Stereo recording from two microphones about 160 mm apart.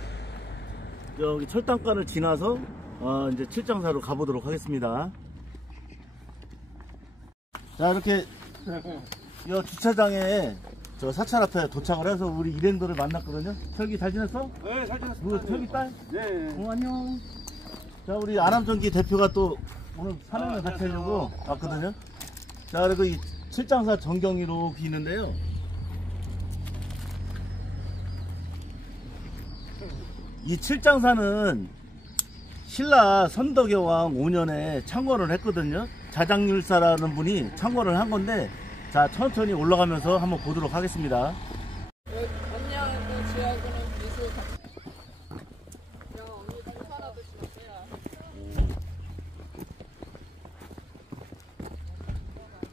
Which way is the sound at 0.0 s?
90° left.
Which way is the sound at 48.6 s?
45° right (ahead or behind).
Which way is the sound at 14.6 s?
35° right (ahead or behind).